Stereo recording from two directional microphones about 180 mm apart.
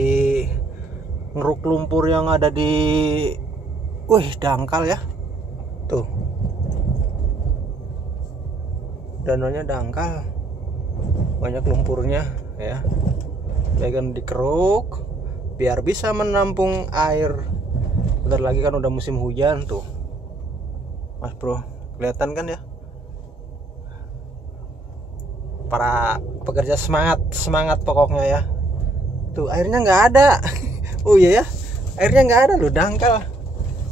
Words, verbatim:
ngeruk lumpur yang ada di wih dangkal ya tuh, danaunya dangkal, banyak lumpurnya ya, bagian dikeruk biar bisa menampung air. Bentar lagi kan udah musim hujan tuh Mas Bro, kelihatan kan ya. Para pekerja semangat, semangat pokoknya ya. Tuh airnya nggak ada. Oh iya ya, airnya nggak ada loh, dangkal.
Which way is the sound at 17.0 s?
20° right (ahead or behind).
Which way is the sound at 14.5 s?
25° right (ahead or behind).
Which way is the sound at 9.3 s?
15° right (ahead or behind).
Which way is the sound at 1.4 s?
10° right (ahead or behind).